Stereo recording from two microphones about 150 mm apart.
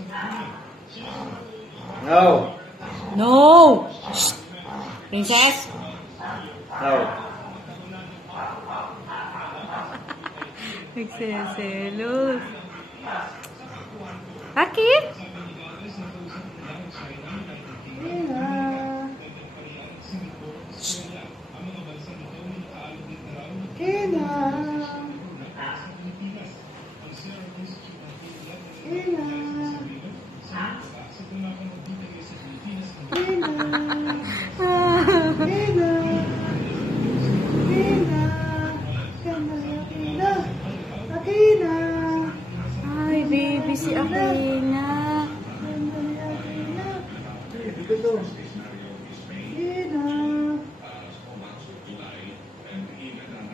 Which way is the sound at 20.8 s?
Centre (ahead or behind).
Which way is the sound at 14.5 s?
Centre (ahead or behind).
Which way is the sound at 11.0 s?
5° right (ahead or behind).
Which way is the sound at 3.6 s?
Centre (ahead or behind).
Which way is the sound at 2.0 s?
Centre (ahead or behind).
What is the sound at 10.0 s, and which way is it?
Snicker, centre (ahead or behind).